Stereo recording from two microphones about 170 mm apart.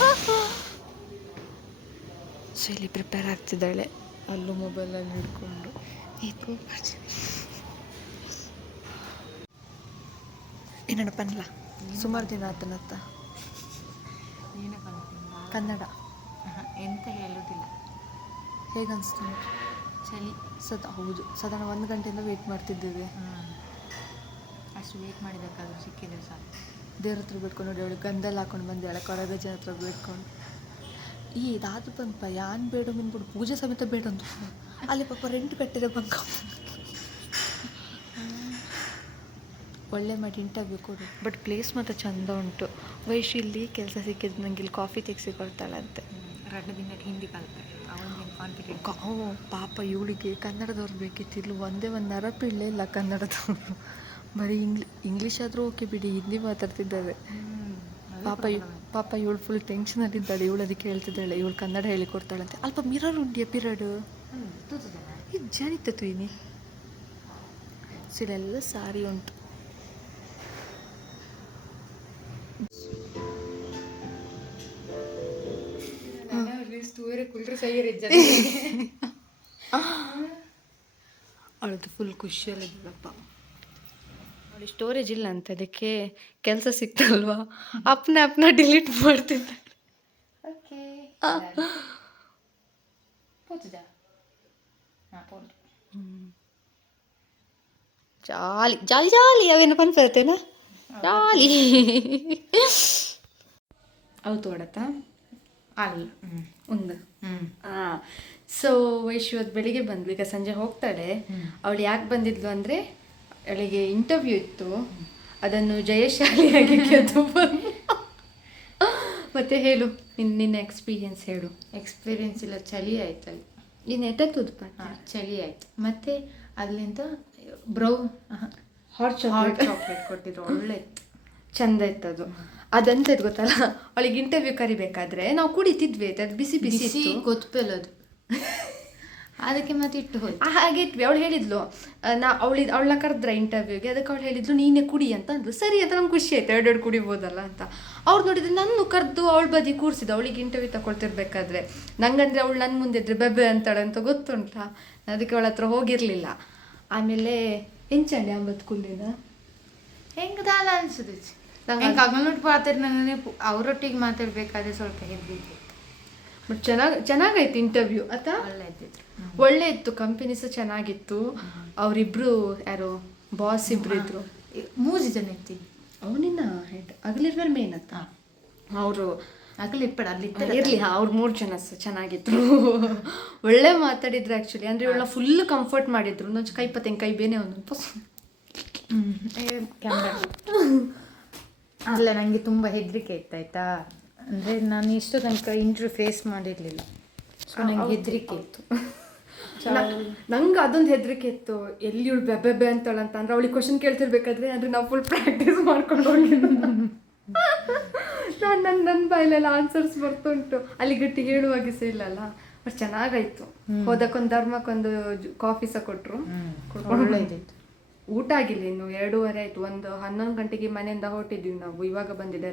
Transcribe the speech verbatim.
So ಇಲ್ಲಿ prepare ಆಗ್ತಿದ್ದಾಳೆ, ಅಲ್ಲೂ ಮೊಬೈಲಲ್ಲಿ ಹಿಡ್ಕೊಂಡು. ಏಕೋ ಏನಣ್ಣ ಪನ್ಲ ಸುಮಾರು ದಿನ ಆತನತ್ತ ನೀನು ಕನ್ನಡ ಎಂತ ಹೇಳೋದಿಲ್ಲ. ಹೇಗನ್ನಿಸ್ತು? ಚಳಿ ಸದ ಹೌದು, ಸಾಧಾರಣ ಒಂದು ಗಂಟೆಯಿಂದ ವೆಯ್ಟ್ ಮಾಡ್ತಿದ್ದೇವೆ. ಅಷ್ಟು ವೆಯ್ಟ್ ಮಾಡಿದ್ದಕ್ಕಾದ್ರೂ ಸಿಕ್ಕಿದೆ ಸಾಕು. ದೇವ್ರ ಹತ್ರ ಬಿಟ್ಕೊಂಡು ನೋಡಿ, ಅವಳು ಗಂಧಲ್ಲಿ ಹಾಕೊಂಡು ಬಂದೇಳೆ, ಕೊರಗಜ್ಜನ ಹತ್ರ ಬಿಟ್ಕೊಂಡು. ಈ ಇದಾದ ಬಂದಪ್ಪ ಯಾನ್ ಬೇಡ ಬಂದ್ಬಿಡು, ಪೂಜೆ ಸಮೇತ ಬೇಡ ಅಂತ ಅಲ್ಲಿ ಪಾಪ ರೆಂಟ್ ಕಟ್ಟಿದೆ ಬಂಕ. ಒಳ್ಳೆ ಮಾಡಿ ಇಂಟರ್ವ್ಯೂ ಕೊಡು. ಬಟ್ ಪ್ಲೇಸ್ ಮಾತ್ರ ಚಂದ ಉಂಟು. ವೈಶ್ ಇಲ್ಲಿ ಕೆಲಸ ಸಿಕ್ಕಿದ್ದು ನಂಗೆ ಇಲ್ಲಿ ಕಾಫಿ ತೆಗೆಸಿ ಕೊಡ್ತಾಳಂತೆ. ಎರಡು ದಿನ ಹಿಂದಿ ಕಲಿತೆ ಕಾನ್ಫಿಡೆಂಟ್. ಓ ಪಾಪ ಇವಳಿಗೆ ಕನ್ನಡದವ್ರು ಬೇಕಿತ್ತು. ಇಲ್ಲಿ ಒಂದೇ ಒಂದು ನರಪಿಳ್ಳೆ ಇಲ್ಲ ಕನ್ನಡದವ್ರು, ಬರೀ ಇಂಗ್ಲಿ ಇಂಗ್ಲೀಷ್ ಆದರೂ ಓಕೆ ಬಿಡಿ, ಹಿಂದಿ ಮಾತಾಡ್ತಿದ್ದಾರೆ. ಪಾಪ ಪಾಪ ಇವಳು ಫುಲ್ ಟೆನ್ಷನಲ್ಲಿದ್ದಾಳೆ. ಇವಳು ಅದಕ್ಕೆ ಹೇಳ್ತಿದ್ದಾಳೆ, ಇವಳು ಕನ್ನಡ ಹೇಳಿಕೊಡ್ತಾಳಂತೆ. ಅಲ್ಪ ಮಿರರ್ ಉಂಡಿಯ ಪಿರಿಯಡ್ ಇದು ಜಾನಿತ್ತು ತುಯ್ನಿ. ಸಿಲೆಲ್ಲ ಸಾರಿ ಉಂಟು. ಅವಳದು ಫುಲ್ ಖುಷಿಯಲ್ಲಿದ್ದಳಪ್ಪ. ಅವಳು ಸ್ಟೋರೇಜ್ ಇಲ್ಲ ಅಂತ, ಅದಕ್ಕೆ ಕೆಲಸ ಸಿಕ್ತಲ್ವಾ ಅಪ್ನೆ ಅಪ್ನ ಡಿಲೀಟ್ ಮಾಡ್ತಿದ್ದೆ. ಜಾಲಿ ಜಾಲಿ ಜಾಲಿ ಅವೇನು ಪನ್ ಬರ್ತೇನಾ ಜಾಲಿ ಅವು ತೋಡತ್ತಾ ಅಲ್ಲ ಒಂದು. ಹಾಂ ಸೊ ವೈಶ್ ಇವತ್ತು ಬೆಳಿಗ್ಗೆ ಬಂದ್ವಿ, ಈಗ ಸಂಜೆ ಹೋಗ್ತಾಳೆ. ಅವಳು ಯಾಕೆ ಬಂದಿದ್ಲು ಅಂದರೆ ಅವಳಿಗೆ ಇಂಟರ್ವ್ಯೂ ಇತ್ತು, ಅದನ್ನು ಜಯಶಾಲಿಯಾಗಿ ಗೆದ್ದು ಮತ್ತೆ ಹೇಳು ನಿನ್ನ ನಿನ್ನ ಎಕ್ಸ್ಪೀರಿಯನ್ಸ್ ಹೇಳು. ಎಕ್ಸ್ಪೀರಿಯನ್ಸ್ ಇಲ್ಲ, ಚಳಿ ಆಯ್ತಲ್ಲ. ನೀನು ಎಟ್ಟದ್ದು ಹಾಂ ಚಳಿ ಆಯ್ತು. ಮತ್ತು ಅಲ್ಲಿಂದ ಬ್ರೌ ಹಾಟ್ ಚಾಕ್ಲೇಟ್ ಚಾಕ್ಲೇಟ್ ಕೊಟ್ಟಿದ್ರು, ಒಳ್ಳೆ ಇತ್ತು, ಚಂದ ಇತ್ತು ಅದು. ಅದಂತ ಇದು ಗೊತ್ತಲ್ಲ, ಅವಳಿಗೆ ಇಂಟರ್ವ್ಯೂ ಕರಿಬೇಕಾದ್ರೆ ನಾವು ಕುಡಿತಿದ್ವಿ, ಅದು ಬಿಸಿ ಬಿಸಿ ಇತ್ತು, ಗೊತ್ತಿಲ್ಲ ಅದು ಅದಕ್ಕೆ ಮತ್ತೆ ಇಟ್ಟು ಹೋಗಿ ಹಾಗೆ ಇಟ್ವಿ. ಅವಳು ಹೇಳಿದ್ಲು, ನಾ ಅವಳಿ ಅವಳ ಕರೆದ್ರ ಇಂಟರ್ವ್ಯೂಗೆ, ಅದಕ್ಕೆ ಅವಳು ಹೇಳಿದ್ಲು ನೀನೇ ಕುಡಿ ಅಂತ ಅಂದ್ಲು. ಸರಿ ಅಂತ ನಮ್ಗೆ ಖುಷಿ ಆಯ್ತು, ಎರಡೆರಡು ಕುಡಿಬೋದಲ್ಲ ಅಂತ. ಅವ್ರು ನೋಡಿದ್ರೆ ನನ್ನ ಕರೆದು ಅವಳ ಬದಿ ಕೂರಿಸಿದ್ದು, ಅವಳಿಗೆ ಇಂಟರ್ವ್ಯೂ ತಗೊಳ್ತಿರ್ಬೇಕಾದ್ರೆ. ನಂಗಂದ್ರೆ ಅವಳು ನನ್ನ ಮುಂದೆ ಇದ್ರೆ ಬೆಬ್ಬೆ ಅಂತಾಳೆ ಅಂತ ಗೊತ್ತುಂಟಾ, ಅದಕ್ಕೆ ಅವಳ ಹತ್ರ ಹೋಗಿರಲಿಲ್ಲ. ಆಮೇಲೆ ಎಂಚಂಡಿ ಅಂಬತ್ತು ಕುಲ್ಲಿನ ಹೆಂಗೆ ದಾಲ ಅನ್ಸುದು. ನಂಗೆ ಕಗಲ್ನೊಟ್ಟು ಪಾತ್ರ ನನಗೆ ಅವರೊಟ್ಟಿಗೆ ಮಾತಾಡ್ಬೇಕಾದ್ರೆ ಸ್ವಲ್ಪ ಹೆದ್ರಿಕೆ. ಬಟ್ ಚೆನ್ನಾಗಿ ಚೆನ್ನಾಗೈತೆ ಇಂಟರ್ವ್ಯೂ ಆತ, ಒಳ್ಳೆ ಇದ್ದಿತ್ತು, ಒಳ್ಳೆ ಇತ್ತು. ಕಂಪನಿ ಸಹ ಚೆನ್ನಾಗಿತ್ತು. ಅವರಿಬ್ರು ಯಾರು ಬಾಸ್ ಇಬ್ರು ಇದ್ರು, ಮೂರು ಜನ ಇತ್ತು. ಅವನಿನ್ನ ಹೆಡ್ ಅಗಲಿರ್ವೇರ್ ಮೇನ್ ಅಂತ ಅವರು ಅಗಲಿಪ್ಪಡ ಅಲ್ಲಿ ಇರಲಿ. ಅವ್ರು ಮೂರು ಜನ ಸಹ ಚೆನ್ನಾಗಿದ್ರು, ಒಳ್ಳೆ ಮಾತಾಡಿದ್ರು. ಆ್ಯಕ್ಚುಲಿ ಅಂದರೆ ಇವಳನ್ನ ಫುಲ್ ಕಂಫರ್ಟ್ ಮಾಡಿದ್ರು. ಒಂದೊಂದು ಕೈ ಪತ್ತೆ ಕೈ ಬೇನೆ ಒಂದು ಕ್ಯಾಮ್ರಾ ಅಲ್ಲ, ನನಗೆ ತುಂಬ ಹೆದರಿಕೆ ಇತ್ತು ಆಯಿತಾ. ಅಂದರೆ ನಾನು ಇಷ್ಟು ತನಕ ಇಂಟರ್ವ್ಯೂ ಫೇಸ್ ಮಾಡಿರಲಿಲ್ಲ, ಸೊ ನನಗೆ ಹೆದರಿಕೆ ಇತ್ತು. ನಂಗೆ ಅದೊಂದು ಹೆದರಿಕೆ ಇತ್ತು, ಎಲ್ಲಿ ಇವಳು ಬೆಬ್ಬೆ ಅಂತಳಂತ. ಅಂದರೆ ಅವಳಿಗೆ ಕ್ವಶನ್ ಕೇಳ್ತಿರ್ಬೇಕಾದ್ರೆ ಅಂದರೆ ನಾವು ಫುಲ್ ಪ್ರಾಕ್ಟೀಸ್ ಮಾಡ್ಕೊಂಡು ಹೋಗಿ ನಾನು ನನ್ನ ನನ್ನ ಬಾಯಲ್ಲೆಲ್ಲ ಆನ್ಸರ್ಸ್ ಬರ್ತುಂಟು, ಅಲ್ಲಿ ಗಟ್ಟಿ ಹೇಳುವಾಗಿ ಸಹ ಇಲ್ಲಲ್ಲ. ಬಟ್ ಚೆನ್ನಾಗಾಯ್ತು. ಹೋದಕ್ಕೊಂದು ಧರ್ಮಕ್ಕೊಂದು ಕಾಫಿ ಸಹ ಕೊಟ್ಟರು, ಊಟ ಆಗಿಲ್ಲ ಇನ್ನು ಎರಡೂವರೆ ಆಯಿತು. ಒಂದು ಹನ್ನೊಂದು ಗಂಟೆಗೆ ಮನೆಯಿಂದ ಹೊರಟಿದ್ವಿ ನಾವು, ಇವಾಗ ಬಂದಿದೆ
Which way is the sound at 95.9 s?
10° left (ahead or behind).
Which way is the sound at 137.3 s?
20° left (ahead or behind).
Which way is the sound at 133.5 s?
5° right (ahead or behind).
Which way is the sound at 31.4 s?
30° left (ahead or behind).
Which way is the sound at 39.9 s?
30° left (ahead or behind).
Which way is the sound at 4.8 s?
25° left (ahead or behind).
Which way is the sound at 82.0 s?
5° right (ahead or behind).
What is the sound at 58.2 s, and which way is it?
Speech, 25° right (ahead or behind).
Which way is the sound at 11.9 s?
15° left (ahead or behind).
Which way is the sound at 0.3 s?
40° left (ahead or behind).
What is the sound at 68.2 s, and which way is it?
A woman's voice, 15° right (ahead or behind).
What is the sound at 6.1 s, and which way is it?
Speech, 50° left (ahead or behind).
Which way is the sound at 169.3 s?
10° right (ahead or behind).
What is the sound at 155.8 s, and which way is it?
A woman's voice, 5° right (ahead or behind).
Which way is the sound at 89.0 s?
5° left (ahead or behind).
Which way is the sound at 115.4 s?
5° right (ahead or behind).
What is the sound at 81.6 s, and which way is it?
Speech, 10° left (ahead or behind).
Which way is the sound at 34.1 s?
Centre (ahead or behind).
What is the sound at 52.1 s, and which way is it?
Speech, 15° right (ahead or behind).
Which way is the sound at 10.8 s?
Centre (ahead or behind).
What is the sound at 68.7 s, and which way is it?
Speech, 30° right (ahead or behind).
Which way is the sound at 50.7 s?
20° right (ahead or behind).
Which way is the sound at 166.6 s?
5° right (ahead or behind).